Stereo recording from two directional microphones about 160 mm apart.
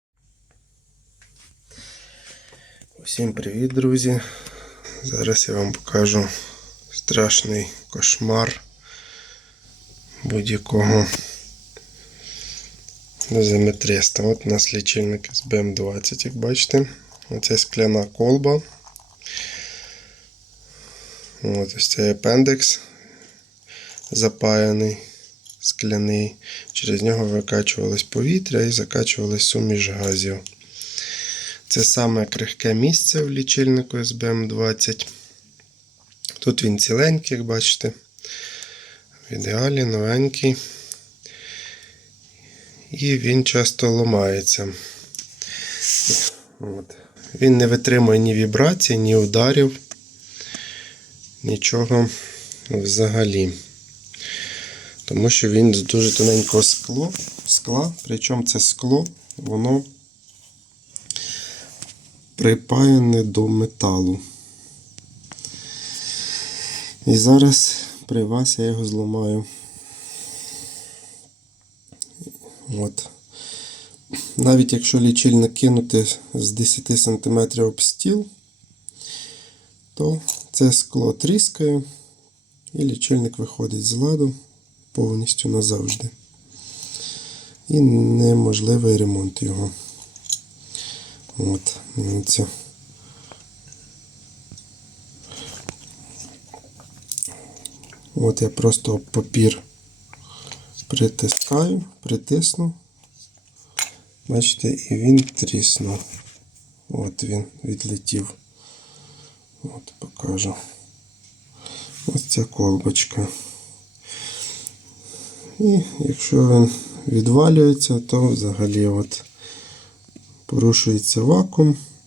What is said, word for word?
Усім привіт, друзі! Зараз я вам покажу страшний кошмар будь-якого дозиметриста. От у нас лічильник ес бі ем двадцять, як бачите. Оце скляна колба. От ось цей апендекс запаяний, скляний. Через нього викачувалось повітря і закачувалась суміш газів. Це саме крихке місце в лічильнику ес бі ем двадцять. Тут він ціленький, як бачите. В ідеалі, новенький. І він часто ламається. От. Він не витримує ні вібрацій, ні ударів. Нічого взагалі. Тому що він з дуже тоненького скло, скла. Причому це скло, воно припаяне до металу. І зараз при вас я його зламаю. От. Навіть якщо лічильник кинути з десять сантиметрів об стіл, то це скло тріскає і лічильник виходить з ладу повністю назавжди. І неможливий ремонт його. От, дивіться. От я просто папір притискаю, притисну. Бачите, і він тріснув. От він відлетів. От покажу. Ось ця колбочка. І якщо він відвалюється, то взагалі от порушується вакуум,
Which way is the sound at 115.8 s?
20° right (ahead or behind).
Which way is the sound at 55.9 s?
10° right (ahead or behind).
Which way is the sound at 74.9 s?
30° right (ahead or behind).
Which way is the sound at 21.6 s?
Centre (ahead or behind).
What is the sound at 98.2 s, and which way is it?
Speech, 25° right (ahead or behind).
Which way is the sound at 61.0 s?
10° right (ahead or behind).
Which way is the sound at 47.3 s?
Centre (ahead or behind).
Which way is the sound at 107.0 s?
35° right (ahead or behind).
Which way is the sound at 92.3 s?
35° right (ahead or behind).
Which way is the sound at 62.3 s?
15° right (ahead or behind).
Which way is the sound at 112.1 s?
20° right (ahead or behind).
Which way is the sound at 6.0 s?
Centre (ahead or behind).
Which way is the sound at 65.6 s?
20° right (ahead or behind).